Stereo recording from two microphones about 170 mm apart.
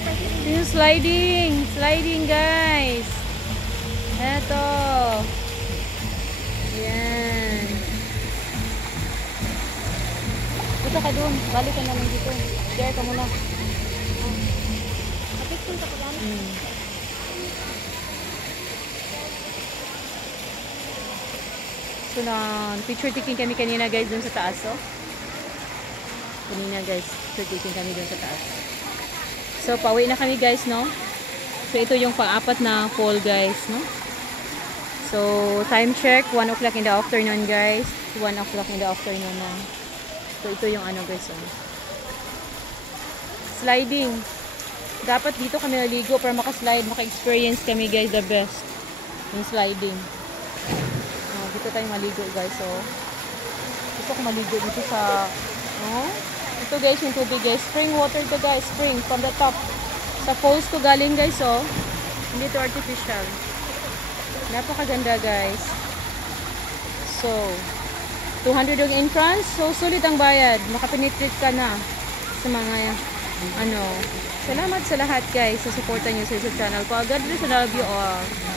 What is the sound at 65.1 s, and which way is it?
Speech, 15° left (ahead or behind).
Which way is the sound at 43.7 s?
15° left (ahead or behind).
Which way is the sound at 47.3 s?
45° left (ahead or behind).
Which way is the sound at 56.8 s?
20° left (ahead or behind).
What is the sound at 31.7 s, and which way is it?
Speech, 30° left (ahead or behind).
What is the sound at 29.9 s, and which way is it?
Speech, 20° left (ahead or behind).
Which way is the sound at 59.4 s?
20° left (ahead or behind).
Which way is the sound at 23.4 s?
10° left (ahead or behind).